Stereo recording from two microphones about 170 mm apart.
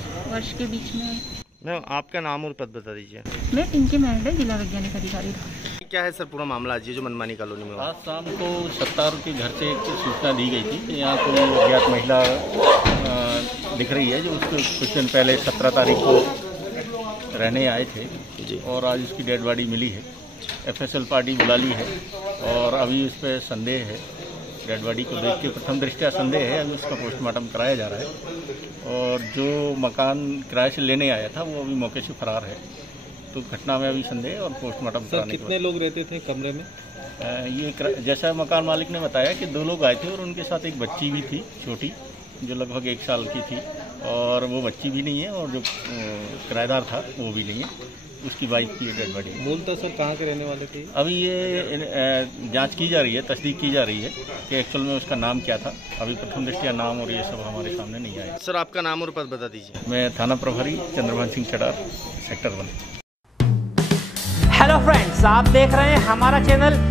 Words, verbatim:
वर्ष के बीच में। मैम आपका नाम और पद बता दीजिए। मैं इनके मैनेजर जिला वैज्ञानिक अधिकारी। क्या है सर पूरा मामला आज ये जो मनमानी कॉलोनी में? आज शाम को सत्तार के घर से एक सूचना दी गई थी कि यहाँ कोई अज्ञात महिला दिख रही है जो उसको कुछ दिन पहले सत्रह तारीख को रहने आए थे जी, और आज उसकी डेड बॉडी मिली है। एफएसएल पार्टी बुला ली है और अभी उस पर संदेह है। डेड बॉडी को देख के प्रथम दृष्टया संदेह है, अभी उसका पोस्टमार्टम कराया जा रहा है। और जो मकान किराए से लेने आया था वो अभी मौके से फरार है, तो घटना में अभी संदेह और पोस्टमार्टम कराने। कितने लोग रहते थे कमरे में? ये जैसा मकान मालिक ने बताया कि दो लोग आए थे और उनके साथ एक बच्ची भी थी छोटी जो लगभग एक साल की थी, और वो बच्ची भी नहीं है और जो किराएदार था वो भी नहीं है, उसकी वाइफ की डेड बॉडी। मूलतः सर कहाँ के रहने वाले थे? अभी ये जांच की जा रही है, तस्दीक की जा रही है कि एक्चुअल में उसका नाम क्या था। अभी प्रथम दृष्टया नाम और ये सब हमारे सामने नहीं आया। सर आपका नाम और पद बता दीजिए। मैं थाना प्रभारी Chandrabhan Singh Chadar, sector one. Hello friends, आप देख रहे हैं हमारा चैनल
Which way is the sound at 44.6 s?
15° right (ahead or behind).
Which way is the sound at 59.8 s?
10° right (ahead or behind).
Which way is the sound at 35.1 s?
40° right (ahead or behind).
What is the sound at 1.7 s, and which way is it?
Speech, 5° right (ahead or behind).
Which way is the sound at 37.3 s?
15° right (ahead or behind).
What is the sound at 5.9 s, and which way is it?
Speech, centre (ahead or behind).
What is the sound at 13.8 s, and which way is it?
Speech, 15° right (ahead or behind).